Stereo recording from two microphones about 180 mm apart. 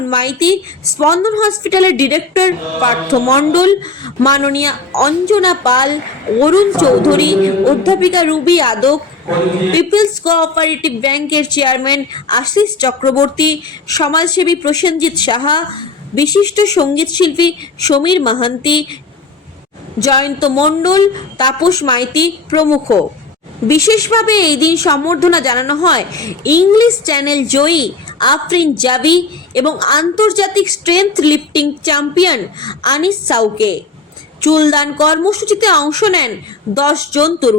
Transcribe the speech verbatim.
মাইতি, স্পন্দন হসপিটালের ডিরেক্টর পার্থ মণ্ডল, মাননীয়া অঞ্জনা পাল, অরুণ চৌধুরী, অধ্যাপিকা রুবি আদক, পিপলস কোঅপারেটিভ ব্যাংকের চেয়ারম্যান আশিস চক্রবর্তী, সমাজসেবী প্রসেনজিৎ সাহা, বিশিষ্ট সঙ্গীত শিল্পী সমীর মাহান্তি, জয়ন্ত মণ্ডল, তাপস মাইতি প্রমুখ। বিশেষভাবে এই দিন সম্বর্ধনা জানানো হয় ইংলিশ চ্যানেল জয়ী আফরিন জাবি এবং আন্তর্জাতিক স্ট্রেংথ লিফটিং চ্যাম্পিয়ন আনিস সাউকে। চুলদান কর্মসূচিতে অংশ নেন দশ জন তরুণ।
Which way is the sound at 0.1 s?
25° left (ahead or behind).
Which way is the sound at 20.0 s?
20° left (ahead or behind).